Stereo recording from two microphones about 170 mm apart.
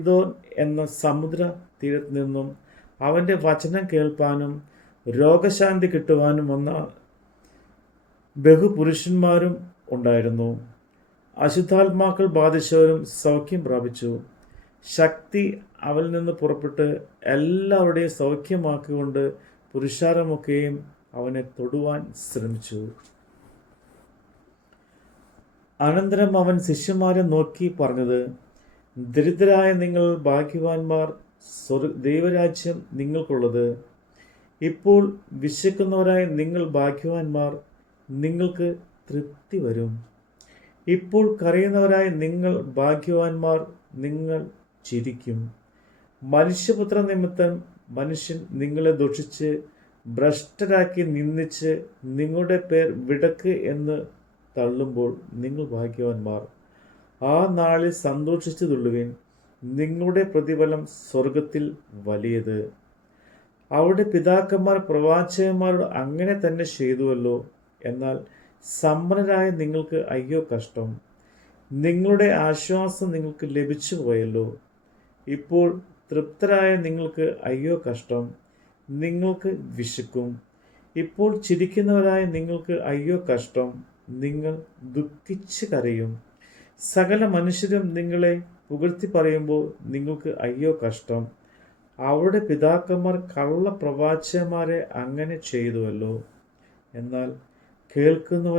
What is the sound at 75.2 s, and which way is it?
Speech, 55° left (ahead or behind).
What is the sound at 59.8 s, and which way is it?
Speech, 55° left (ahead or behind).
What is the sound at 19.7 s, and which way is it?
Speech, 55° left (ahead or behind).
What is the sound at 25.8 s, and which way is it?
Speech, 55° left (ahead or behind).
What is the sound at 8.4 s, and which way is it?
Speech, 55° left (ahead or behind).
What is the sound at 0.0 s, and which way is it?
Speech, 55° left (ahead or behind).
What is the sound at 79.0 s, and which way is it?
Speech, 55° left (ahead or behind).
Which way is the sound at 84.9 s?
55° left (ahead or behind).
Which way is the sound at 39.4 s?
55° left (ahead or behind).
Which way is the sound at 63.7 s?
55° left (ahead or behind).